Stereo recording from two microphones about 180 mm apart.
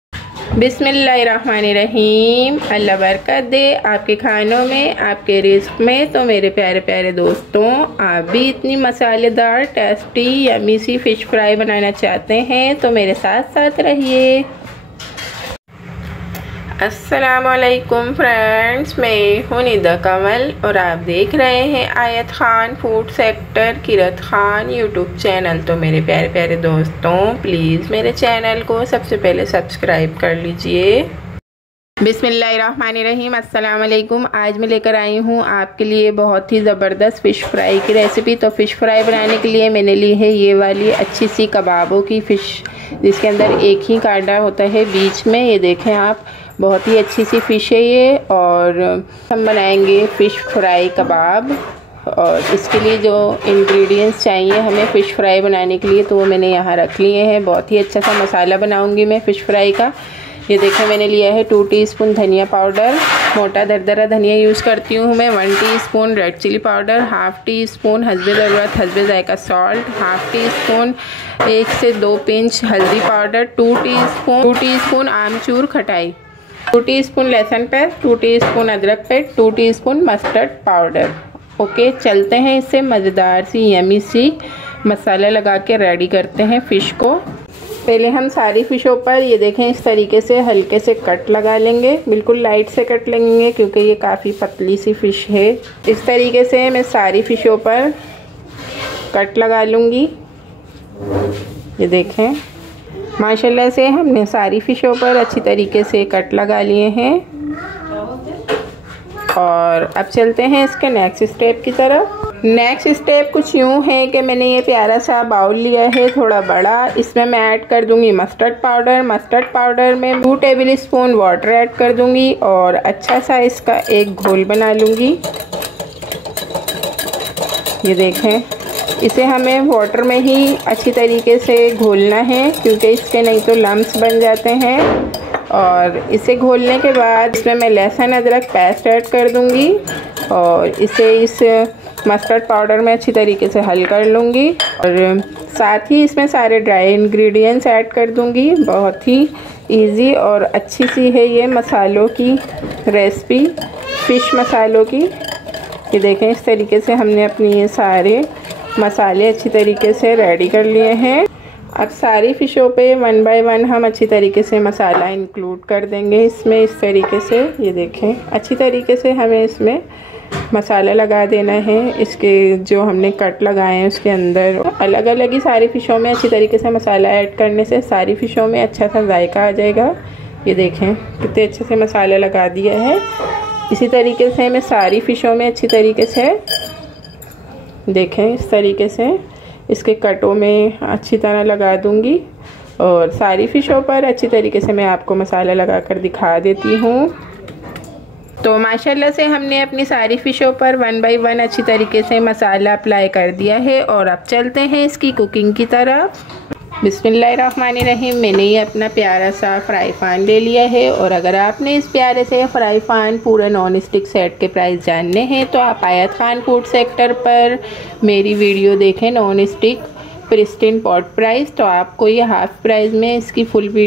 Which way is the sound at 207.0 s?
30° left (ahead or behind).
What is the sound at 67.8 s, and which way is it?
Speech, 75° left (ahead or behind).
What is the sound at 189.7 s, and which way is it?
Speech, 20° right (ahead or behind).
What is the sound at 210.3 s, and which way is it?
A woman's voice, 35° left (ahead or behind).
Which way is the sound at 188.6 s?
10° left (ahead or behind).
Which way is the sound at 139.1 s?
15° left (ahead or behind).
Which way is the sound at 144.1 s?
10° left (ahead or behind).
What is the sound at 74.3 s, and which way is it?
Speech, 60° left (ahead or behind).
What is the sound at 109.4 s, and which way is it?
Speech, centre (ahead or behind).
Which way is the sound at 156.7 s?
10° left (ahead or behind).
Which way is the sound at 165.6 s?
20° right (ahead or behind).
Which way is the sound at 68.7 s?
90° left.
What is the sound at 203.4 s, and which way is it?
Speech, 90° left.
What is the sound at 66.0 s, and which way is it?
Speech, 90° left.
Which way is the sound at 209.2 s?
55° left (ahead or behind).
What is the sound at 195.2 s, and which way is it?
Speech, 20° right (ahead or behind).